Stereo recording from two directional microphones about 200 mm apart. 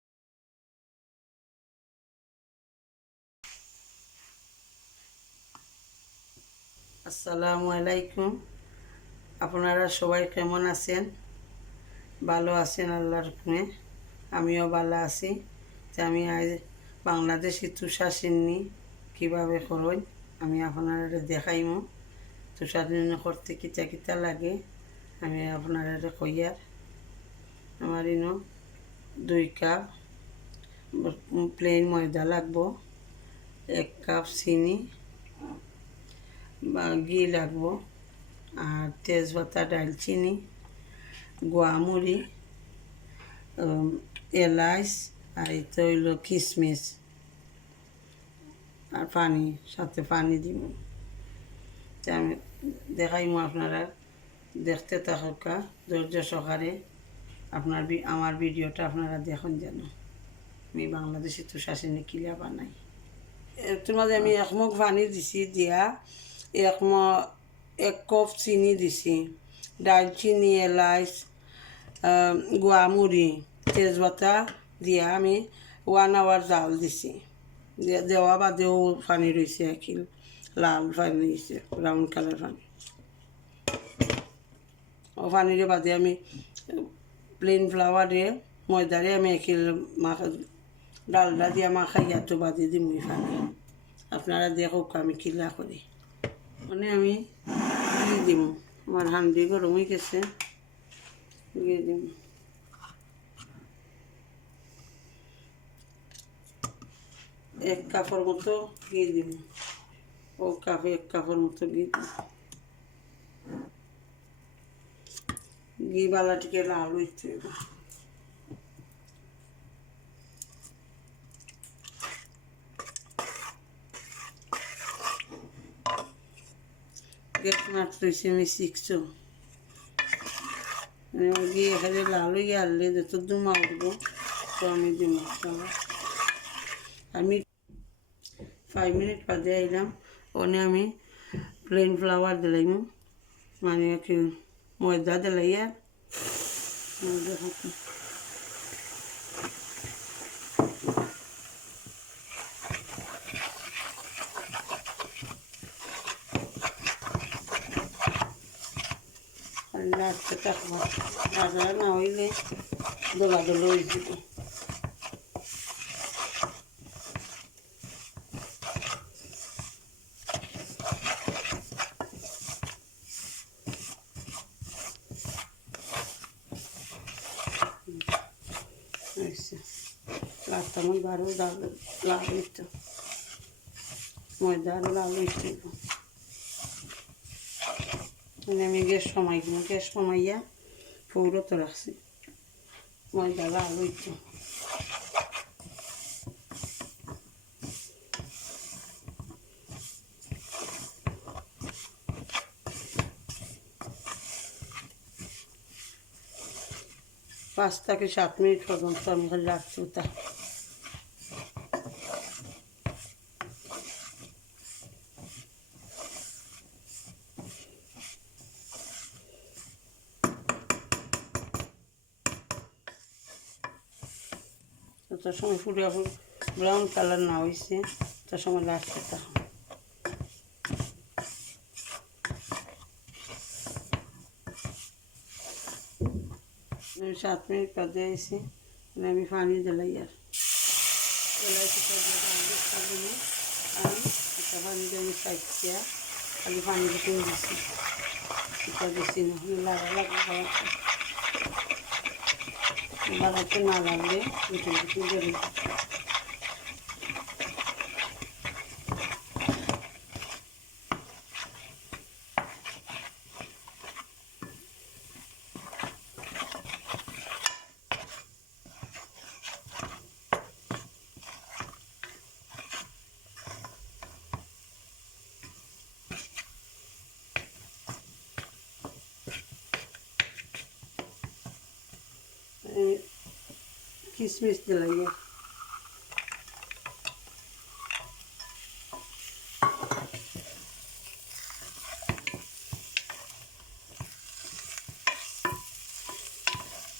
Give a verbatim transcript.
আসসালামু আলাইকুম। আপনারা সবাই কেমন আছেন? ভালো আছেন আল্লাহর হুকুমে? আমিও ভালো আছি। যে আমি আজ বাংলাদেশি তুষার সিন্নি কীভাবে করই আমি আপনারা দেখাইমু। তুষার সিন্নি করতে কিতা কিতা লাগে আমি আপনারা কইয়ার। আমার ইনো দুই কাপ প্লেন ময়দা লাগবো, এক কাপ চিনি বা ঘি লাগবো, আর তেজপাতা, দালচিনি, গোয়ামুড়ি, এলাচ, আর এই তো হইল কিশমিশ, আর পানি, সাথে পানি দিব। আমি দেখাইমু আপনারা দেখতে থাকা ধৈর্য সহকারে। আপনার আমার ভিডিওটা আপনারা দেখুন যেন আমি বাংলাদেশি তুষার সিন্নি কিলা বানাই। এর মাঝে আমি এক মগ পানি দিছি, দিয়া এক ম এক কাপ চিনি দিছি, দালচিনি, এলাচ, গোয়ামুড়ি, তেজপাতা দিয়া আমি ওয়ান আওয়ার জাল দিছি। দেওয়া বাদেও পানি রয়েছে, একই লাল পানি রয়েছে, ব্রাউন কালার পানি। ও পানির বাদে আমি প্লেন ফ্লাওয়ারে ময়দারে আমি একই মাখা ডালডা দিয়া মাখাইয়া তো বাদি দিম ওই পানি। আপনারা দেখুক আমি কিলা করি। মানে আমি ঘি দিম, আমার হান্ডি গরম হয়ে গেছে, ঘি দিম। এক কাপের মতো ঘি দিম, ও কাপে এক কাপের মতো ঘি দিম। ঘি বালাটিকে লাল হইতে হবে। মাত্র আমি শিখছো ঘি এখানে লাল হয়ে আনলে যত দুমা উঠবো তো আমি দিম। আমি ফাইভ মিনিট বাদে আইলাম, ওনে আমি প্লেন ফ্লাওয়ার দিলাইম, মানে কি ময়দা দিলাইয়া নাচতে থাকবো। রাজা না হইলে দোলা দোলা হয়ে যাব। লাস্টামন বারো লাল লাল হইতো, ময়দা লাল হইতে। আমি গ্যাস সময় দিব, গ্যাস কমাইয়া পৌরত রাখছি, ময়দা লাল হইতো। পাঁচ থেকে সাত মিনিট পর্যন্ত আমি রাখছি। তা তার সময় ফুটে ব্রাউন কালার না হয়েছে তার সময় লাগছে। তখন আমি সাত মিনিট বাদে আইছি, আমি পানি দিলাই আর পানি দিয়ে আমি চাইছিয়া খালি পানি দিয়ে দিচ্ছি, এটা দিচ্ছি না লাগা লাগবে। লাগাতে না লাগলে উঠে উঠে দেবে। किशमिश दिलाइए,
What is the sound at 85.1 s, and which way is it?
Speech, 60° left (ahead or behind).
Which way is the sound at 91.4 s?
60° left (ahead or behind).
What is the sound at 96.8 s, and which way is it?
Speech, 60° left (ahead or behind).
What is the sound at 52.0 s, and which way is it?
Speech, 65° left (ahead or behind).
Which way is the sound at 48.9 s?
70° left (ahead or behind).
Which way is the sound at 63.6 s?
55° left (ahead or behind).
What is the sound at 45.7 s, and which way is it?
Speech, 70° left (ahead or behind).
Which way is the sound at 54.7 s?
65° left (ahead or behind).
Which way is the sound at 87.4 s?
60° left (ahead or behind).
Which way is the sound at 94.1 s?
60° left (ahead or behind).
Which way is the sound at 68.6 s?
55° left (ahead or behind).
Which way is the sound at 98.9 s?
70° left (ahead or behind).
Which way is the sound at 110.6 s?
65° left (ahead or behind).